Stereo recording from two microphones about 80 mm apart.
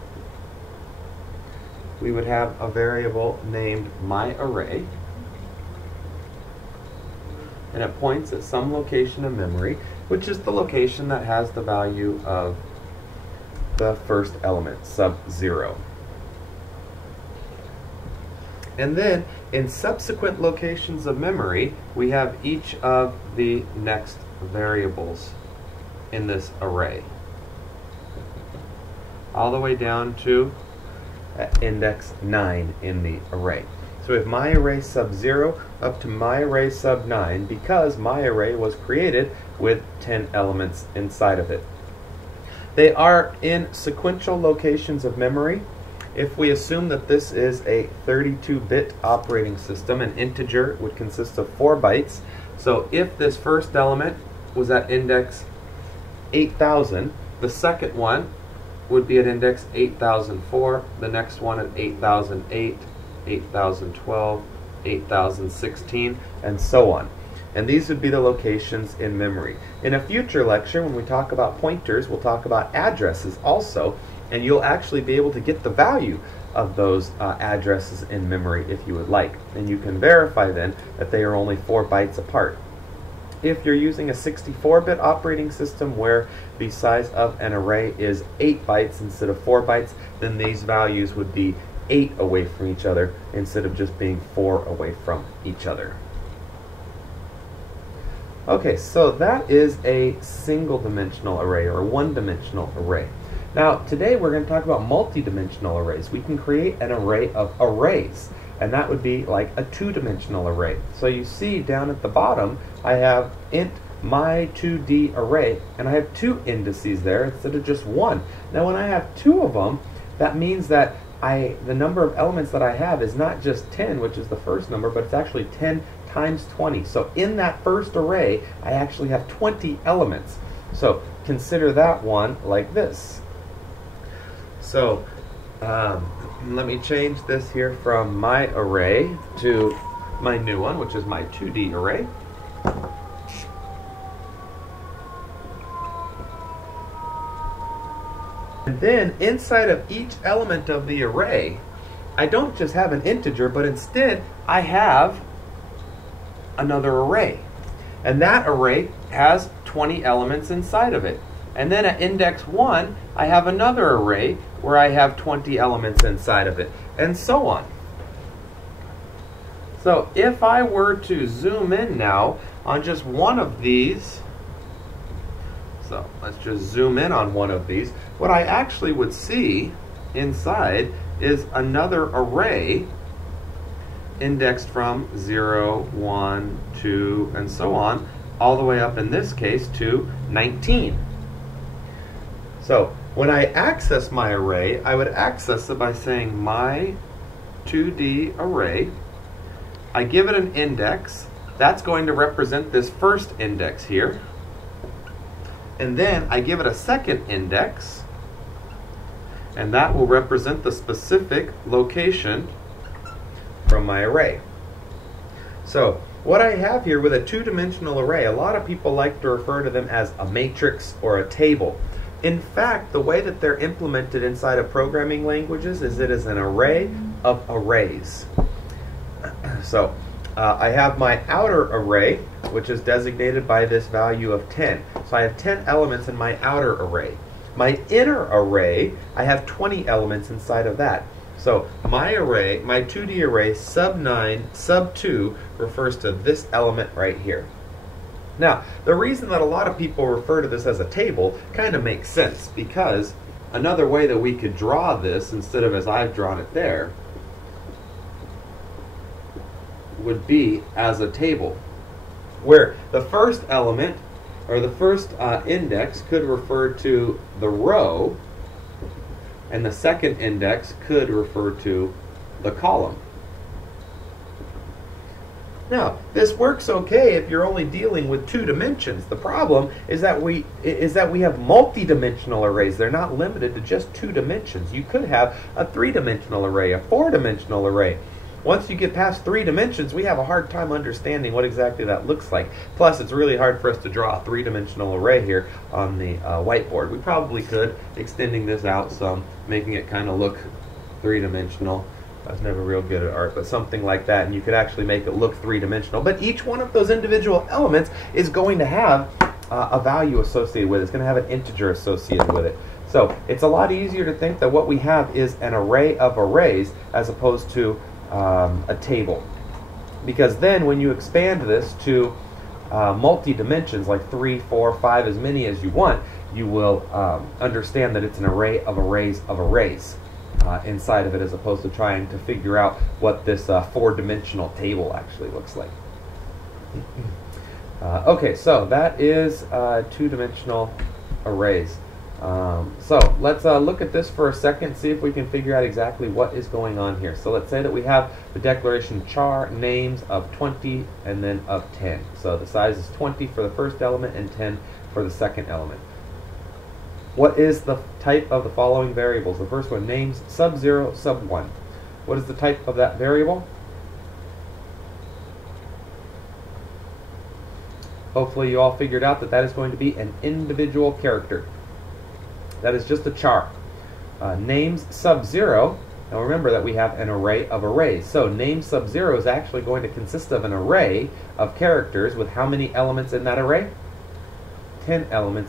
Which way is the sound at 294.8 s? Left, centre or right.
Left.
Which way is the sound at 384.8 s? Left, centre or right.
Left.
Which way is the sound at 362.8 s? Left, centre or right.
Left.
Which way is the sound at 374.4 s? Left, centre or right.
Left.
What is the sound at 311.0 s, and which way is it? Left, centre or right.
Speech, left.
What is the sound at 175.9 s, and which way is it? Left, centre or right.
Speech, left.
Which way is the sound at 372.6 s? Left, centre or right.
Left.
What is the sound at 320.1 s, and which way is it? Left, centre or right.
Speech, left.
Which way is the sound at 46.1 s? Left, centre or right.
Left.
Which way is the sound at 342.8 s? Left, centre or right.
Left.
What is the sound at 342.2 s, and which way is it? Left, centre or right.
Speech, centre.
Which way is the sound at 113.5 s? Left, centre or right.
Left.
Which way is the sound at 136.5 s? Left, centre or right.
Left.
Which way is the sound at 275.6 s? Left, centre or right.
Left.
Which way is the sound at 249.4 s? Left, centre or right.
Left.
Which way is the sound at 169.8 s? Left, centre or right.
Left.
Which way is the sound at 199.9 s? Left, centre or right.
Left.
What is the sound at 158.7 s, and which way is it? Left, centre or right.
Speech, left.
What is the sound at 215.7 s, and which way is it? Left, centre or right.
Speech, left.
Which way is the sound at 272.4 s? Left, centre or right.
Left.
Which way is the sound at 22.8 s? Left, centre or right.
Left.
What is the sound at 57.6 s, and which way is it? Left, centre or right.
Speech, left.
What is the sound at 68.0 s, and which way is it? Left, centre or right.
Speech, left.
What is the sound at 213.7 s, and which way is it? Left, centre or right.
Speech, left.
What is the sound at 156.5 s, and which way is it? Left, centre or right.
Speech, left.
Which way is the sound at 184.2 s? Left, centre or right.
Left.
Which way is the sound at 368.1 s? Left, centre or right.
Left.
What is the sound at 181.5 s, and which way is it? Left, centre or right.
Speech, left.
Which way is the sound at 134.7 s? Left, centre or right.
Left.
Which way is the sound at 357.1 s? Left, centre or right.
Left.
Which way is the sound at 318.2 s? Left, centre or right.
Left.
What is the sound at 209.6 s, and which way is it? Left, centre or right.
Speech, left.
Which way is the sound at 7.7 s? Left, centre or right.
Left.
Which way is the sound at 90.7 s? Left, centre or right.
Left.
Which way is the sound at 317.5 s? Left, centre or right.
Left.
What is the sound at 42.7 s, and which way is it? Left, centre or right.
Speech, left.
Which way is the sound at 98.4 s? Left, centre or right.
Left.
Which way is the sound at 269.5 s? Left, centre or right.
Left.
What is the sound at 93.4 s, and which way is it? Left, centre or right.
Speech, left.